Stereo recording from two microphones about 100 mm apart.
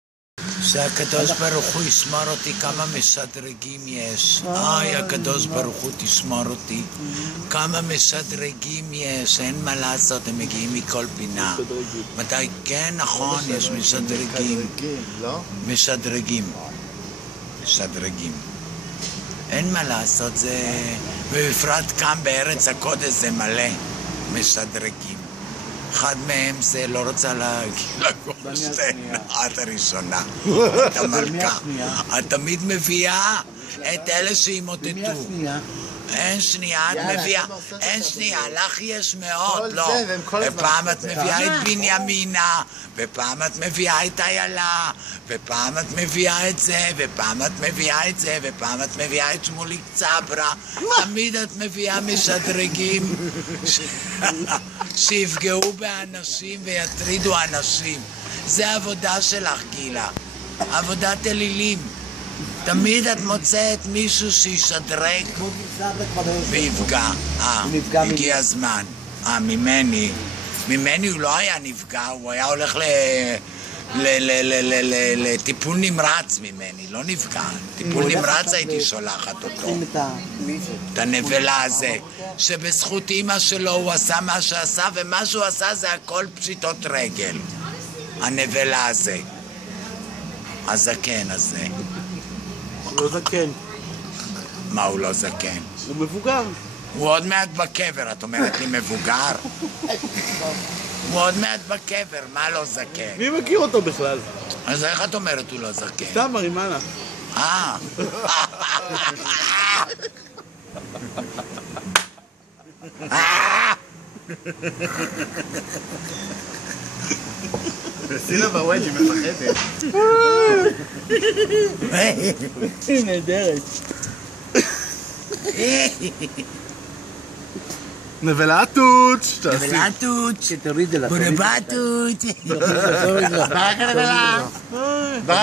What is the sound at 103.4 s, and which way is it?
Speech, 90° left.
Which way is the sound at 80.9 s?
10° right (ahead or behind).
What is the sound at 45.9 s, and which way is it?
Speech, 5° right (ahead or behind).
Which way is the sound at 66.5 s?
10° right (ahead or behind).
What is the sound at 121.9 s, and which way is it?
Speech, 5° right (ahead or behind).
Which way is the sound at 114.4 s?
5° right (ahead or behind).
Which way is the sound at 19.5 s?
15° right (ahead or behind).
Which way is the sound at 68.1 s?
5° right (ahead or behind).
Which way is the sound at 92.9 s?
15° right (ahead or behind).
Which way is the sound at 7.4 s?
10° right (ahead or behind).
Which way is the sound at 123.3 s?
30° right (ahead or behind).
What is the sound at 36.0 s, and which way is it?
Speech, 15° right (ahead or behind).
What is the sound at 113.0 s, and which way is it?
Goat, 30° right (ahead or behind).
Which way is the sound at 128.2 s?
15° left (ahead or behind).